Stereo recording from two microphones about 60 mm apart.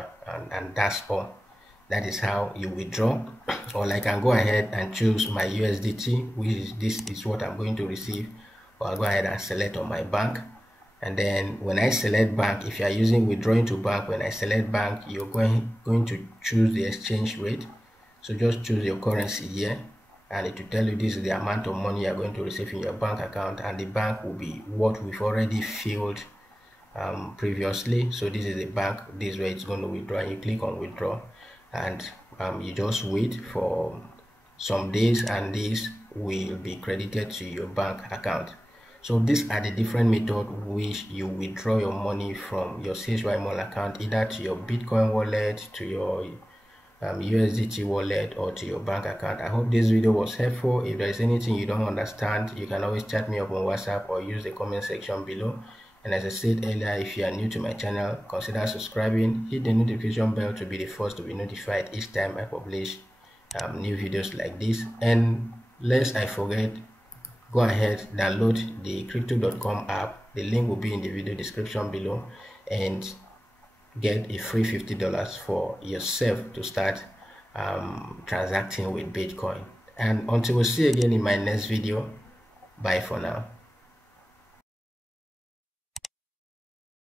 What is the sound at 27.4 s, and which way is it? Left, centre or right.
Speech, centre.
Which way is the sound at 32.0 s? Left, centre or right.
Centre.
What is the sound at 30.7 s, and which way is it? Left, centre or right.
Speech, centre.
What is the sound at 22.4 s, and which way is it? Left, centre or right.
Speech, centre.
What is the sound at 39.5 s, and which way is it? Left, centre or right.
Speech, centre.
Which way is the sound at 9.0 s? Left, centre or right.
Centre.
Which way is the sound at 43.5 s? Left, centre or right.
Centre.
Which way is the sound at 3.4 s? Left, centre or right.
Centre.